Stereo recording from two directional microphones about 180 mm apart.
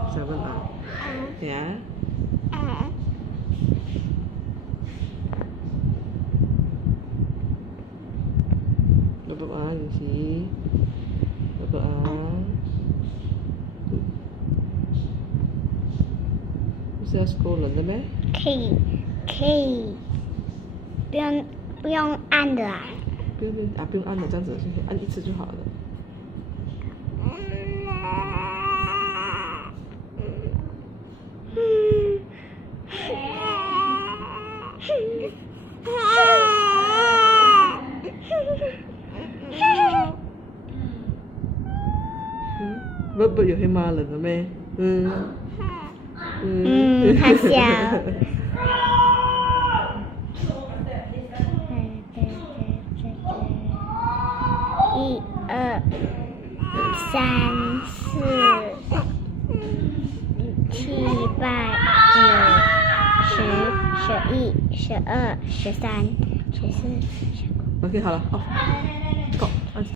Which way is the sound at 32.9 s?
Centre (ahead or behind).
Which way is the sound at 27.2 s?
10° right (ahead or behind).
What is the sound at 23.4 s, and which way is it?
A woman's voice, 20° right (ahead or behind).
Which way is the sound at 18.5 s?
5° right (ahead or behind).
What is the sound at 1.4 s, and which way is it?
Speech, 35° right (ahead or behind).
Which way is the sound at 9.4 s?
25° right (ahead or behind).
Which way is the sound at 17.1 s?
25° right (ahead or behind).